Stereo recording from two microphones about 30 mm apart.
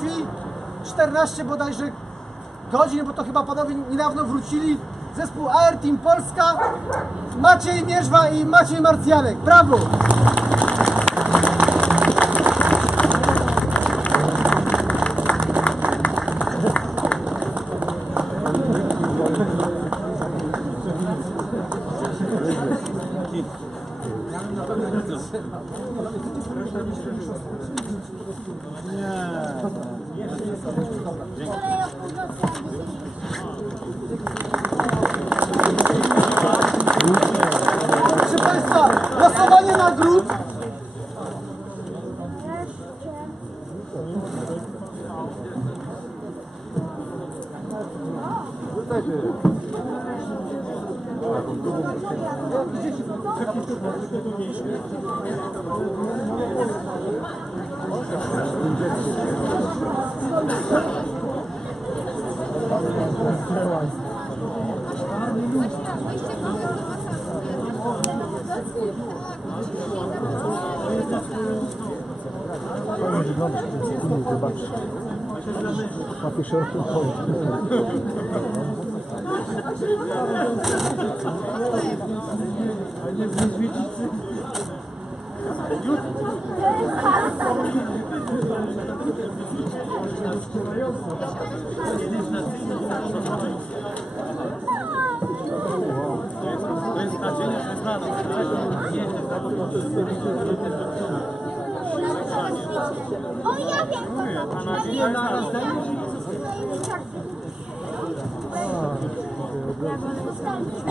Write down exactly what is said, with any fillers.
czternaście bodajże godzin, bo to chyba panowie niedawno wrócili. Zespół Air Team Polska, Maciej Mierzwa i Maciej Marcjanek. Brawo! Proszę Państwa, losowanie nagród. O, ja wiem!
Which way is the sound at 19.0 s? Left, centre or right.
Right.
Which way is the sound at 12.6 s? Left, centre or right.
Right.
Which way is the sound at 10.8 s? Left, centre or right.
Centre.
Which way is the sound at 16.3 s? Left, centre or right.
Centre.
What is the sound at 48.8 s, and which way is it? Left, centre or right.
Speech, centre.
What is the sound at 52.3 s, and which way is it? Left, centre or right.
Speech, centre.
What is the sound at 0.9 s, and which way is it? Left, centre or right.
A man's voice, centre.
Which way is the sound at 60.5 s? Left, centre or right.
Centre.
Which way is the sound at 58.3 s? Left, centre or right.
Centre.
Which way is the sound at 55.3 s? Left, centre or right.
Centre.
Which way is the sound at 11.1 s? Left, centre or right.
Centre.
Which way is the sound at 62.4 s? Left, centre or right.
Centre.